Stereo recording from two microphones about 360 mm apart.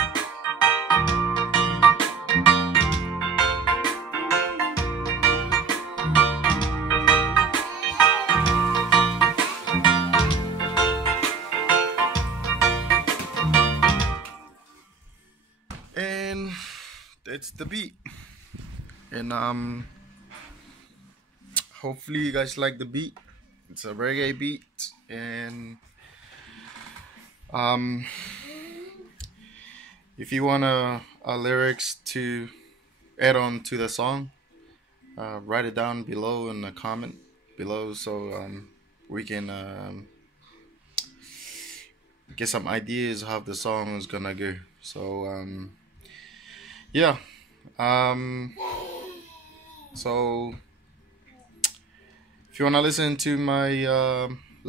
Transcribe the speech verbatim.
And that's the beat. And um hopefully you guys like the beat. It's a reggae beat, and um if you want a, a lyrics to add on to the song, uh, write it down below in the comment below, so um, we can um, get some ideas how the song is gonna go. So um, yeah, um, so if you wanna listen to my uh,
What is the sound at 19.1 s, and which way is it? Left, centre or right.
Speech, centre.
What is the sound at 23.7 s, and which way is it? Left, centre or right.
Speech, centre.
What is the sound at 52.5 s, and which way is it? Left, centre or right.
Speech, centre.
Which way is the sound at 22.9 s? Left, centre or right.
Centre.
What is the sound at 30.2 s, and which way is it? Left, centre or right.
Speech, centre.